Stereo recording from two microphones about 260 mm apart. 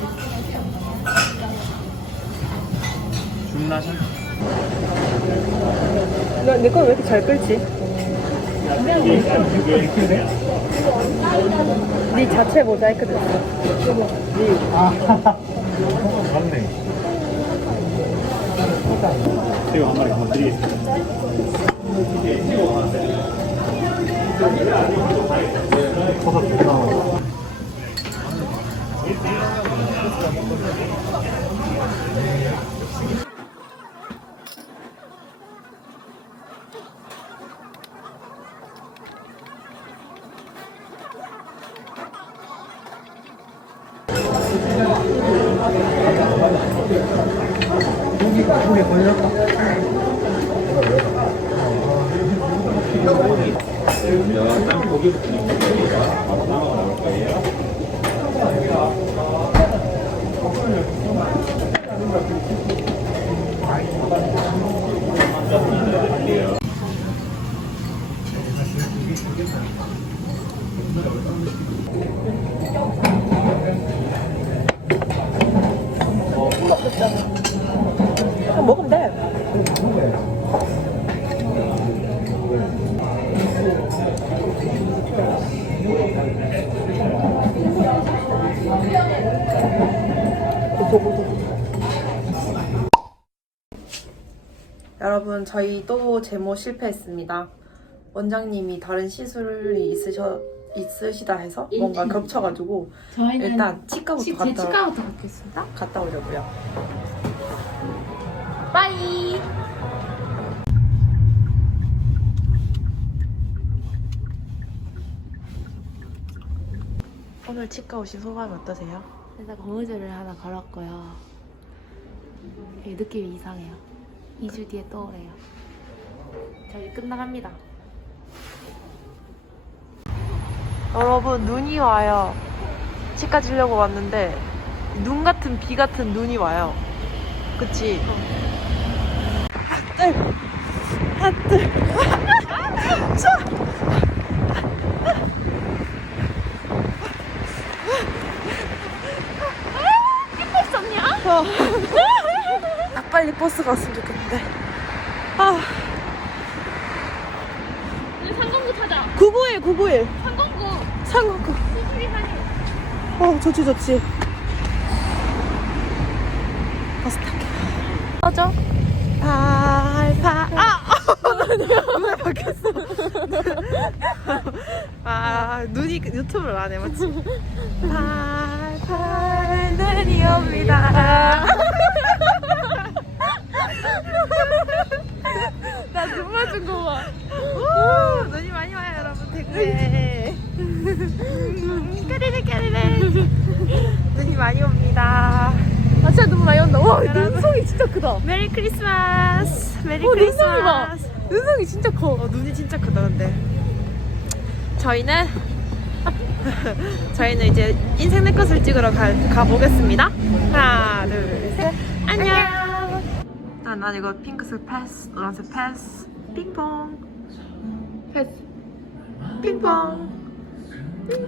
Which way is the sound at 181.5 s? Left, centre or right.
Centre.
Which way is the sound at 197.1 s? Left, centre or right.
Centre.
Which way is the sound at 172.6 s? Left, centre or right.
Centre.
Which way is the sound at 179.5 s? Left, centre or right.
Centre.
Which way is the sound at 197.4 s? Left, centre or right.
Centre.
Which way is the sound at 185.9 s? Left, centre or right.
Centre.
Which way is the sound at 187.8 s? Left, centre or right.
Centre.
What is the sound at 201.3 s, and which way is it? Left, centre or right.
Speech, centre.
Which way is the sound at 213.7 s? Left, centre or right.
Centre.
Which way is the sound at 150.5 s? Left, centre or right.
Centre.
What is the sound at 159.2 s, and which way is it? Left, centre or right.
Speech, centre.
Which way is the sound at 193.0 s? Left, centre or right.
Right.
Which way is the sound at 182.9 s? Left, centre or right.
Centre.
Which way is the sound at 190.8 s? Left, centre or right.
Centre.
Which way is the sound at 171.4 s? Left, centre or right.
Centre.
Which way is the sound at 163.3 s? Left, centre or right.
Centre.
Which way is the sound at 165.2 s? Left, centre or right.
Centre.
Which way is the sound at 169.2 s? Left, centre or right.
Centre.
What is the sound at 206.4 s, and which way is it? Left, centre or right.
Speech, centre.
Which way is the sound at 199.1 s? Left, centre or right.
Centre.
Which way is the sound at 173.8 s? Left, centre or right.
Centre.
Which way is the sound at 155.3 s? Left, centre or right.
Centre.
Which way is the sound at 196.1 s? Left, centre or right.
Centre.